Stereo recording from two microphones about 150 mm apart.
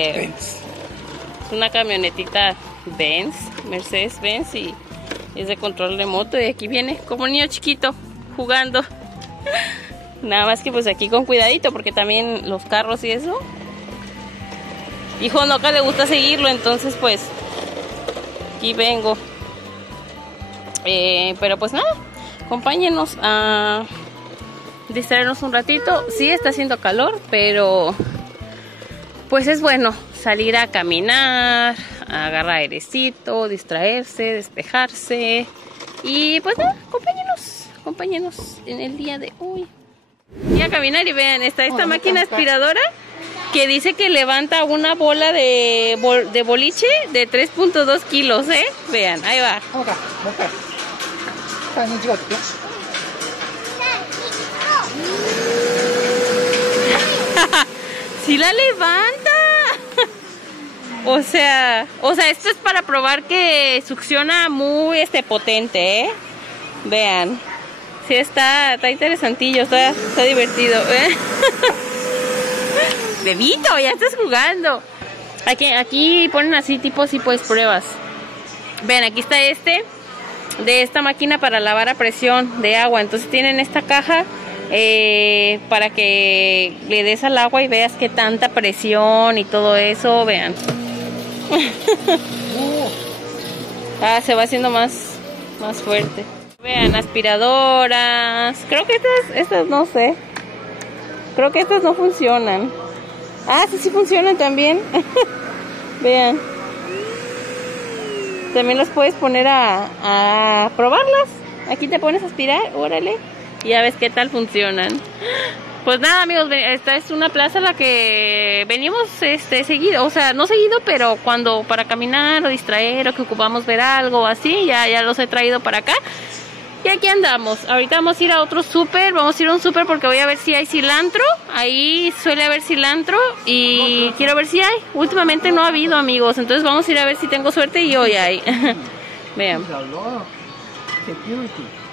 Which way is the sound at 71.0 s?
Centre (ahead or behind).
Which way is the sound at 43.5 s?
Centre (ahead or behind).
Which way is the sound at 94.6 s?
Centre (ahead or behind).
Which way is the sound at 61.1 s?
Centre (ahead or behind).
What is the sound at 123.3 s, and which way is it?
A woman's voice, 30° right (ahead or behind).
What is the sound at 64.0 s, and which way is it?
Speech, 10° right (ahead or behind).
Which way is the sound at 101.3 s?
15° left (ahead or behind).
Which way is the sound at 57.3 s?
Centre (ahead or behind).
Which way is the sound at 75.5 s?
20° right (ahead or behind).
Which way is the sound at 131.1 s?
10° left (ahead or behind).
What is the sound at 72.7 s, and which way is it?
Speech, 15° left (ahead or behind).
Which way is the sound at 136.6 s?
Centre (ahead or behind).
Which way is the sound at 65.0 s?
5° left (ahead or behind).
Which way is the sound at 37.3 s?
5° right (ahead or behind).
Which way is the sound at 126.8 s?
20° right (ahead or behind).